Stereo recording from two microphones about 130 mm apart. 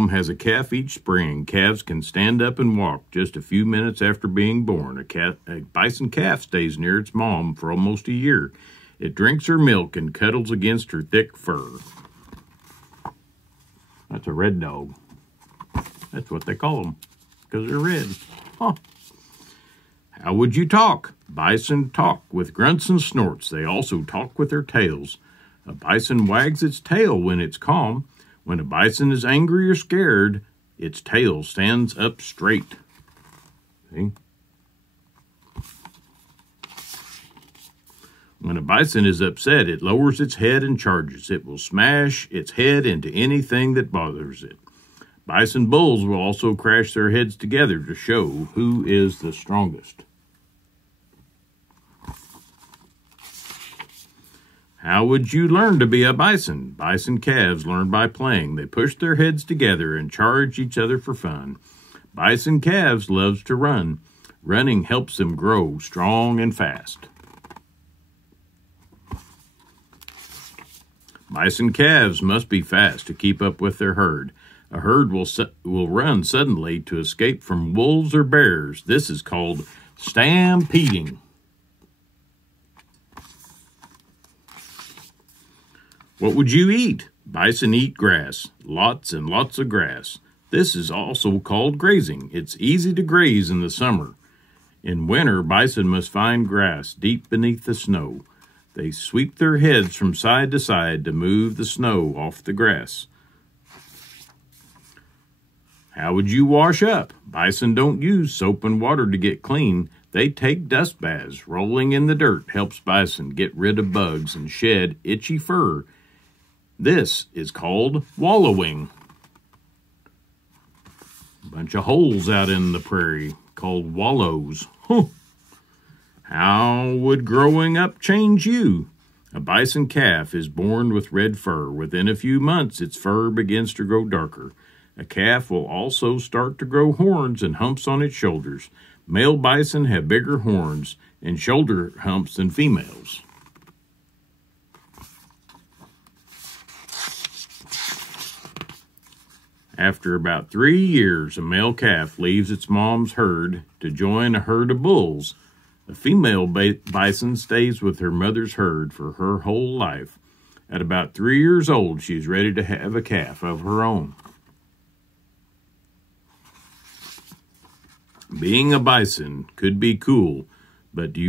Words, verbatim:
has a calf each spring. Calves can stand up and walk just a few minutes after being born. A, cat, a bison calf stays near its mom for almost a year. It drinks her milk and cuddles against her thick fur. That's a red dog. That's what they call them, because they're red. Huh. How would you talk? Bison talk with grunts and snorts. They also talk with their tails. A bison wags its tail when it's calm. When a bison is angry or scared, its tail stands up straight. See? When a bison is upset, it lowers its head and charges. It will smash its head into anything that bothers it. Bison bulls will also crash their heads together to show who is the strongest. How would you learn to be a bison? Bison calves learn by playing. They push their heads together and charge each other for fun. Bison calves loves to run. Running helps them grow strong and fast. Bison calves must be fast to keep up with their herd. A herd will, will run suddenly to escape from wolves or bears. This is called stampeding. What would you eat? Bison eat grass, lots and lots of grass. This is also called grazing. It's easy to graze in the summer. In winter, bison must find grass deep beneath the snow. They sweep their heads from side to side to move the snow off the grass. How would you wash up? Bison don't use soap and water to get clean. They take dust baths. Rolling in the dirt helps bison get rid of bugs and shed itchy fur. This is called wallowing. A bunch of holes out in the prairie called wallows. Huh. How would growing up change you? A bison calf is born with red fur. Within a few months, its fur begins to grow darker. A calf will also start to grow horns and humps on its shoulders. Male bison have bigger horns and shoulder humps than females. After about three years, a male calf leaves its mom's herd to join a herd of bulls. A female bison stays with her mother's herd for her whole life. At about three years old, she's ready to have a calf of her own. Being a bison could be cool, but do you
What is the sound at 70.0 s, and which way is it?
Patter, 35° right (ahead or behind).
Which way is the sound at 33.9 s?
25° left (ahead or behind).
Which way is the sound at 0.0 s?
10° left (ahead or behind).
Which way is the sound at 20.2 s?
5° left (ahead or behind).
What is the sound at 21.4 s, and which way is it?
Speech, 10° left (ahead or behind).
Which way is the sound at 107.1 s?
10° left (ahead or behind).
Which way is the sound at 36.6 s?
40° right (ahead or behind).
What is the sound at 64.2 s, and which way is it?
Speech, 10° left (ahead or behind).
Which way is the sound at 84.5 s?
35° right (ahead or behind).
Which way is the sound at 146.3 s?
35° right (ahead or behind).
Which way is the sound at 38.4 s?
10° left (ahead or behind).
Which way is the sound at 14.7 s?
15° left (ahead or behind).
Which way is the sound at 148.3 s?
40° right (ahead or behind).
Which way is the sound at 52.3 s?
35° right (ahead or behind).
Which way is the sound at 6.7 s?
10° left (ahead or behind).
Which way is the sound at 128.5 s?
5° left (ahead or behind).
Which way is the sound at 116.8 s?
10° left (ahead or behind).